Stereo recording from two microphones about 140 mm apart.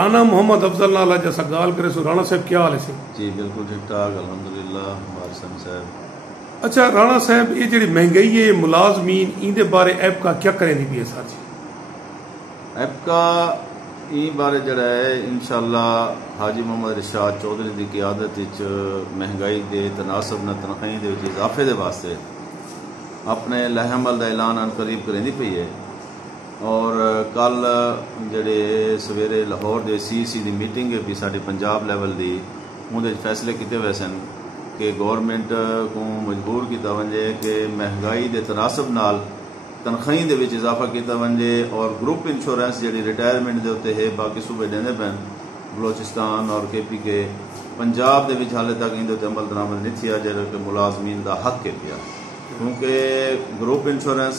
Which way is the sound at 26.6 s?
25° left (ahead or behind).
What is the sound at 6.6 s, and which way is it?
Speech, 15° right (ahead or behind).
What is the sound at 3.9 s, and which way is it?
Mantra, 30° left (ahead or behind).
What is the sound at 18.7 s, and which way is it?
Speech, 30° left (ahead or behind).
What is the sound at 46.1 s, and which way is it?
A man's voice, 20° left (ahead or behind).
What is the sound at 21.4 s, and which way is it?
Speech, 25° left (ahead or behind).